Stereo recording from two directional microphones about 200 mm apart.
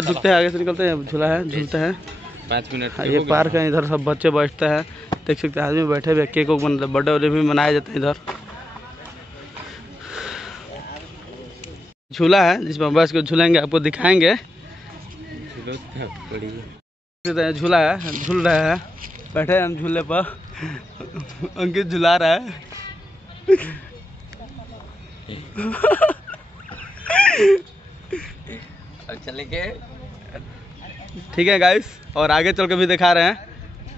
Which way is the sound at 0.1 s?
Centre (ahead or behind).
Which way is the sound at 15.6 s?
60° right (ahead or behind).